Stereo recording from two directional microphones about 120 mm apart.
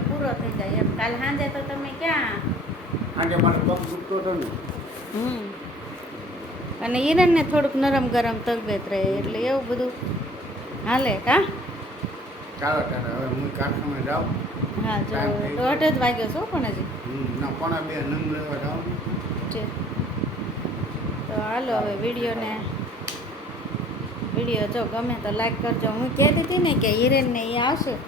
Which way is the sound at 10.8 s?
10° left (ahead or behind).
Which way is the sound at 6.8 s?
10° right (ahead or behind).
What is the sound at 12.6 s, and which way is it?
A man's voice, 25° right (ahead or behind).